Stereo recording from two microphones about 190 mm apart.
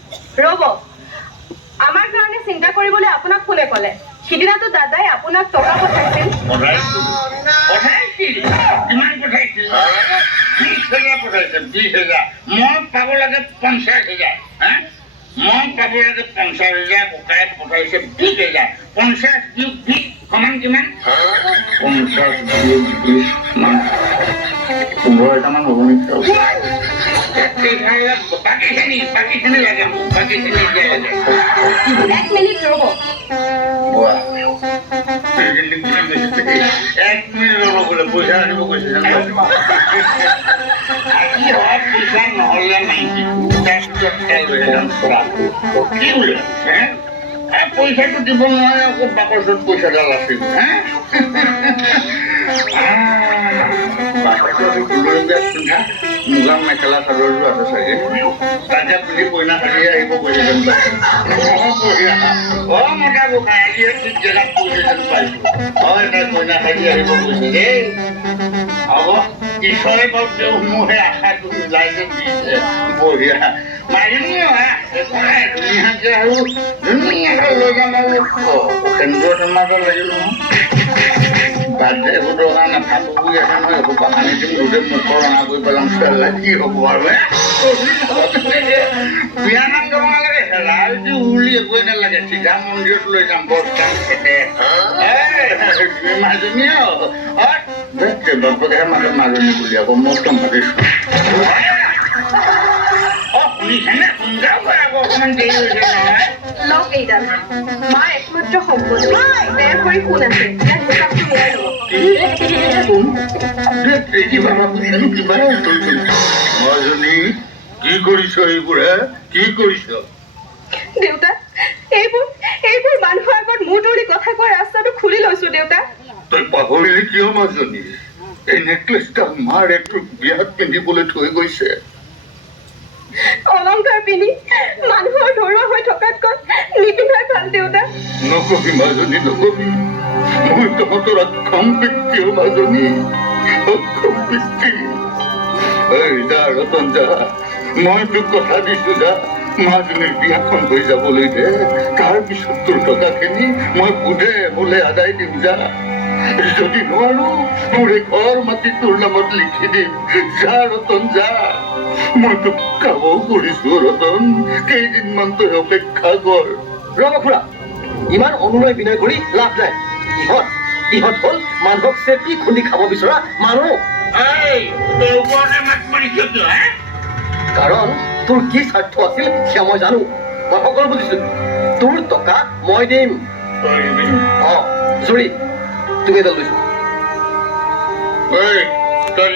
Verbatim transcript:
ৰব আমাৰ কাৰণে চিন্তা কৰিবলৈ আপোনাক কোনে ক'লে সিদিনাটো দাদাই আপোনাক টকা পঠাইছিল পঠাইছিল কিমান পঠাইছিল ত্ৰিশ হাজাৰ পঠাইছিল ত্ৰিশ হাজাৰ মই পাব লাগে পঞ্চাছ হাজাৰ হা মই পাব লাগে পঞ্চাছ হাজাৰ ককাই পঠাইছে বিশ হাজাৰ পঞ্চাছ বিশ বিশ সমান কিমান পঞ্চাছ বিশ বিশ মান পোন্ধৰ হাজাৰমান হ'ব নেকি বাকীখিনি বাকীখিনি লাগে মোক বাকীখিনি লাগে এক মিনিট ৰ'ব এক মিনিট ৰ'ব বোলে পইচা আনিব কৈছে আজি হয় পইচা নহ'লে নাইকি তাৰপিছত খাই গৈ যাম কি বোলে পইচাটো দিব নোৱাৰে আকৌ বাকচত পইচাডাল আছিল হা মুগা মেখেলা চাদৰযোৰ আছে চাগে তাকে পিন্ধি কইনা সাজি আহিব কৈছে যেন অ মতা গোসাঁই আজি ঠিক জেগাত কৈছে যেন পাইছো হয় তাই কইনা সাজি আহিব কৈছে দেই হ'ব ঈশ্বৰে বাৰু তেওঁ মোৰ সেই আশাটো ওলাই যে দিছে বঢ়িয়া মাৰিম একো নাই ধুনীয়াকে আৰু ধুনীয়াকে লৈ যাম আৰু কেন্দ্ৰীয় সমাজত লাগিব বাৰ্থডে একো দৰকাৰ নাই ভাত পুৰি আছে নহয় একো পানী দিম গোটেই মুখৰ ৰঙা কৰি পেলাম কি হ'ব আৰু বিয়া নাম যাব নালাগে ৰাইজে উৰুলি একোৱে নালাগে চিধা মন্দিৰত লৈ যাম বস্তান খেতে মাজনী বাপেকেহে মানে মাজনী বুলি আকৌ মই একদম ভাবিছো শুনিছেনে সোনকালে আকৌ অকণমান দেৰি হৈছে নহয় লগ এইডাল মাৰ একমাত্ৰ সম্পত্তি বেয়া কৰি কোন আছে ইয়াৰ হিচাপটো মিলাই ল'ব মাজনী কি কৰিছ এইবোৰ হে কি কৰিছ দেউতা এইবোৰ এইবোৰ মানুহৰ আগত মোৰ দৰে কথা কোৱাৰ ৰাস্তাটো খুলি লৈছো দেউতা তই পাহৰিলি কিয় মাজনী এই নেকলেছটা মাৰ একটু বিয়াত পিন্ধিবলৈ থৈ গৈছে অলংকাৰ পিন্ধি মানুহৰ ধৰুৱা হৈ থকাতকৈ নিপিন্ধাই ভাল দেউতা নকবি মাজনী নকবি মই তহঁতৰ অক্ষম পিতৃ মাজনী অক্ষম পিতৃ এই যা ৰতন যা মই তোক কথা দিছো যা মাজনীৰ বিয়াখন হৈ যাবলৈ দে তাৰপিছত তোৰ টকাখিনি মই সুধে বোলে আদায় দিম যা যদি নোৱাৰো তোৰ এই ঘৰ মাটি তোৰ নামত লিখি দিম যা ৰতন যা মই তোক কামো কৰিছো ৰতন কেইদিনমান তই অপেক্ষা কৰ ৰ'ব খুৰা ইমান অনুনয় বিনয় কৰি লাভ নাই ইহঁত ইহঁত হ'ল মানুহক চেপি খুন্দি খাব বিচৰা মানুহ কাৰণ তোৰ কি স্বাৰ্থ আছিল সেয়া মই জানো মই সকলো বুজিছো তোৰ টকা মই দিম অ জুৰি তুমি এটা লৈছো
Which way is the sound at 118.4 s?
50° right (ahead or behind).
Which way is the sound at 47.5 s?
50° right (ahead or behind).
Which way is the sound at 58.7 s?
50° right (ahead or behind).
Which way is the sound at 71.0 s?
55° right (ahead or behind).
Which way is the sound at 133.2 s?
65° right (ahead or behind).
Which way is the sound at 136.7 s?
60° right (ahead or behind).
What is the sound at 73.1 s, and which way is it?
A man's voice, 55° right (ahead or behind).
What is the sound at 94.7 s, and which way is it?
Music, 50° right (ahead or behind).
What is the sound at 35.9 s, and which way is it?
Speech, 50° right (ahead or behind).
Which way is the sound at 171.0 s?
65° right (ahead or behind).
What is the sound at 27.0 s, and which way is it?
Speech, 55° right (ahead or behind).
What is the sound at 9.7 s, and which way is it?
A man's voice, 55° right (ahead or behind).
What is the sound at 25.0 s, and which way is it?
Speech, 60° right (ahead or behind).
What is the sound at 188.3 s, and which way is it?
Music, 60° right (ahead or behind).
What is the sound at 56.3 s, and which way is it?
A man's voice, 45° right (ahead or behind).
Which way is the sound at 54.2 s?
50° right (ahead or behind).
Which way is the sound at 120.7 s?
50° right (ahead or behind).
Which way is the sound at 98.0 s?
50° right (ahead or behind).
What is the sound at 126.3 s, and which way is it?
A man's voice, 50° right (ahead or behind).